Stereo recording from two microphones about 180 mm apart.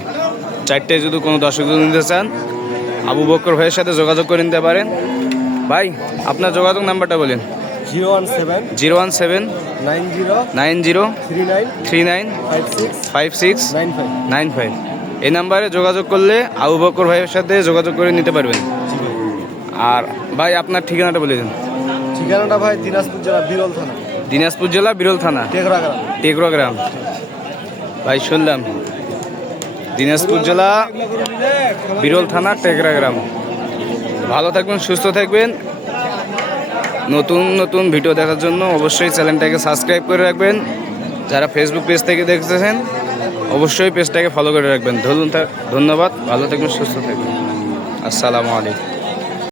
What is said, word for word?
চারটে যদি কোনো দর্শক নিতে চান আবু বকর ভাইয়ের সাথে যোগাযোগ করে নিতে পারেন। ভাই আপনার যোগাযোগ নাম্বারটা বলেন। Zero one seven zero one seven nine zero nine zero three nine three nine five six five six nine five nine five এই নাম্বারে যোগাযোগ করলে আবু বকর ভাইয়ের সাথে যোগাযোগ করে নিতে পারবেন। আর ভাই আপনার ঠিকানাটা বলে দেন। ঠিকানাটা ভাই দিনাজপুর জেলা বিরল থানা। দিনাজপুর জেলা বিরল থানা টেকরা গ্রাম। টেকরা গ্রাম ভাই শুনলাম দিনাজপুর জেলা বিরল থানা টেকরা গ্রাম। ভালো থাকবেন, সুস্থ থাকবেন। নতুন নতুন ভিডিও দেখার জন্য অবশ্যই চ্যানেলটাকে সাবস্ক্রাইব করে রাখবেন। যারা ফেসবুক পেজ থেকে দেখতেছেন অবশ্যই পেজটাকে ফলো করে রাখবেন। ধন্যবাদ, ভালো থাকবেন, সুস্থ থাকবেন। আসসালামু আলাইকুম।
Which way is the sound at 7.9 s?
35° left (ahead or behind).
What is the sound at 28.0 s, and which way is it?
Speech, 5° left (ahead or behind).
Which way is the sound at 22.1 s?
25° left (ahead or behind).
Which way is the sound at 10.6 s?
Centre (ahead or behind).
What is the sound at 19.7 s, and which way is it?
A man's voice, 10° left (ahead or behind).